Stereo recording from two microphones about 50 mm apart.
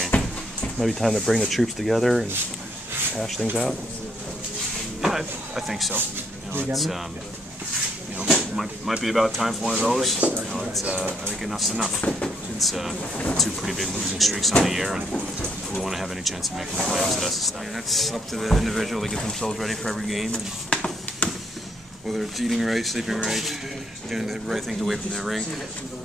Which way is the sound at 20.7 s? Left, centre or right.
Left.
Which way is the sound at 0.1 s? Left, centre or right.
Left.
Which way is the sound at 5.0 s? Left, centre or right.
Centre.